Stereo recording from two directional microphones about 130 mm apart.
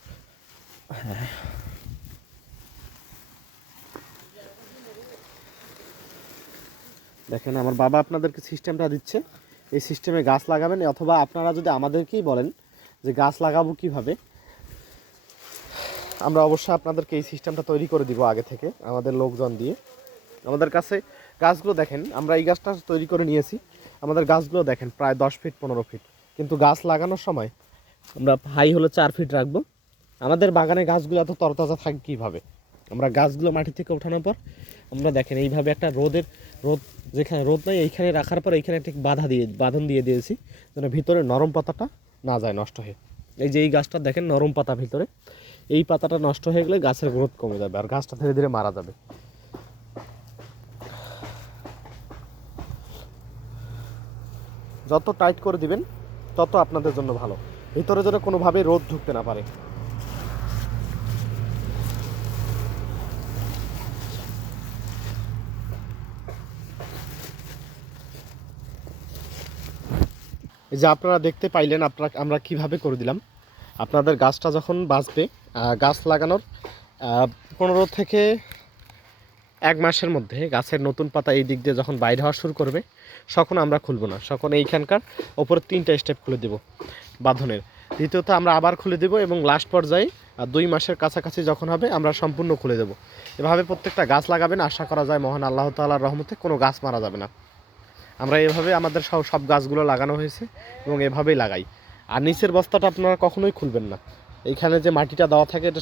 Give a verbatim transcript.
দেখেন আমার বাবা আপনাদেরকে সিস্টেমটা দিচ্ছে, এই সিস্টেমে গাছ লাগাবেন, অথবা আপনারা যদি আমাদেরকেই বলেন যে গাছ লাগাবো কিভাবে, আমরা অবশ্যই আপনাদেরকে এই সিস্টেমটা তৈরি করে দিব আগে থেকে আমাদের লোকজন দিয়ে। আমাদের কাছে গাছগুলো দেখেন, আমরা এই গাছটা তৈরি করে নিয়েছি, আমাদের গাছগুলো দেখেন প্রায় দশ ফিট পনেরো ফিট, কিন্তু গাছ লাগানোর সময় আমরা হাই হলো চার ফিট রাখবো। আমাদের বাগানে গাছগুলো এত তরতাজা থাকে কীভাবে, আমরা গাছগুলো মাটি থেকে ওঠানোর পর আমরা দেখেন এইভাবে একটা রোদের রোদ যেখানে রোদ নাই এইখানে রাখার পর এইখানে একটা বাধা দিয়ে বাঁধন দিয়ে দিয়েছি যেন ভিতরে নরম পাতাটা না যায় নষ্ট হয়ে। এই যে এই গাছটা দেখেন নরম পাতা ভিতরে, এই পাতাটা নষ্ট হয়ে গেলে গাছের গ্রোথ কমে যাবে আর গাছটা ধীরে ধীরে মারা যাবে। যত টাইট করে দিবেন তত আপনাদের জন্য ভালো, ভিতরে যেন কোনোভাবে রোদ ঢুকতে না পারে। এই যে আপনারা দেখতে পাইলেন আপনারা আমরা কিভাবে করে দিলাম। আপনাদের গাছটা যখন বাঁচবে, গাছ লাগানোর পনেরো থেকে এক মাসের মধ্যে গাছের নতুন পাতা এই দিক দিয়ে যখন বাইরে হওয়া শুরু করবে, তখন আমরা খুলব না, তখন এইখানকার ওপরে তিনটা স্টেপ খুলে দেব বাঁধনের। দ্বিতীয়ত আমরা আবার খুলে দেব এবং লাস্ট পর্যায়ে দুই মাসের কাছাকাছি যখন হবে আমরা সম্পূর্ণ খুলে দেব। এভাবে প্রত্যেকটা গাছ লাগাবেন, আশা করা যায় মহান আল্লাহ তাআলার রহমতে কোনো গাছ মারা যাবে না। আমরা এভাবে আমাদের সব সব গাছগুলো লাগানো হয়েছে এবং এভাবেই লাগাই। আর নিচের বস্তাটা আপনারা কখনোই খুলবেন না, এইখানে যে মাটিটা দেওয়া থাকে এটা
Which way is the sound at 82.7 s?
20° left (ahead or behind).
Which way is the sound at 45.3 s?
40° left (ahead or behind).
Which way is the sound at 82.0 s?
25° left (ahead or behind).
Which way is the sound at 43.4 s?
90° left.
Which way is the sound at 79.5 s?
15° left (ahead or behind).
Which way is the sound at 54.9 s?
30° left (ahead or behind).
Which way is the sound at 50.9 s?
25° left (ahead or behind).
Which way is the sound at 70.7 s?
30° left (ahead or behind).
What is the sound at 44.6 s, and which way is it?
Speech, 25° left (ahead or behind).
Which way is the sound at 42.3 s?
50° left (ahead or behind).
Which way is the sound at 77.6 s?
80° left.